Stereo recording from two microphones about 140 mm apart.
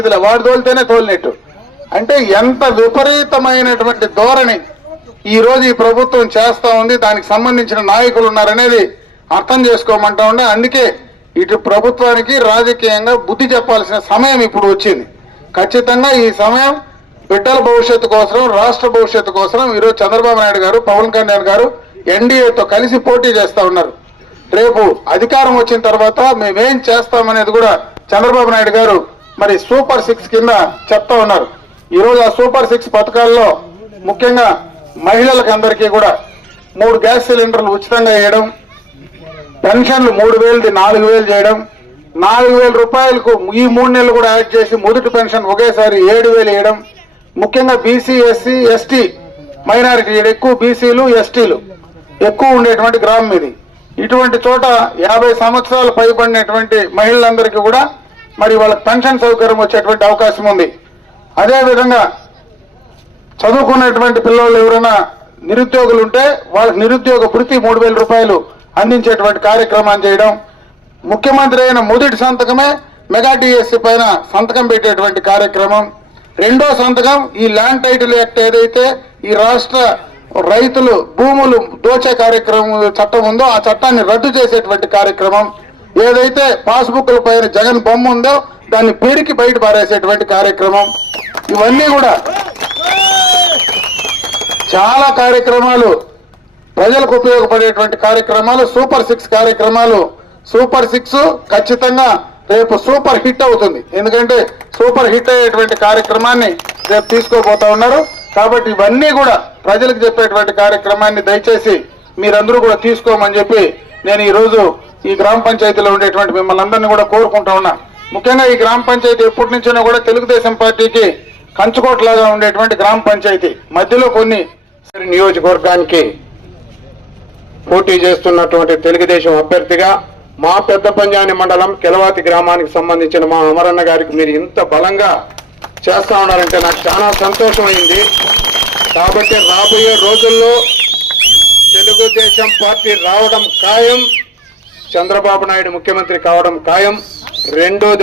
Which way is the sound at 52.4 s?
Centre (ahead or behind).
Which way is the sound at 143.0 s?
90° left.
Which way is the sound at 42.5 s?
10° right (ahead or behind).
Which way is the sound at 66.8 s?
25° left (ahead or behind).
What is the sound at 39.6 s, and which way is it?
A man's voice, 15° left (ahead or behind).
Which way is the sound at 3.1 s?
35° right (ahead or behind).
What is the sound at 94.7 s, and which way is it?
A man's voice, 30° right (ahead or behind).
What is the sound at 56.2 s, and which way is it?
A man's voice, 15° right (ahead or behind).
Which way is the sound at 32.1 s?
5° right (ahead or behind).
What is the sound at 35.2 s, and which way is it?
A man's voice, 20° left (ahead or behind).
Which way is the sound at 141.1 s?
40° left (ahead or behind).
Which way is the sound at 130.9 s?
55° left (ahead or behind).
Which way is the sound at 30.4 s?
15° left (ahead or behind).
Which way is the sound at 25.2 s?
35° right (ahead or behind).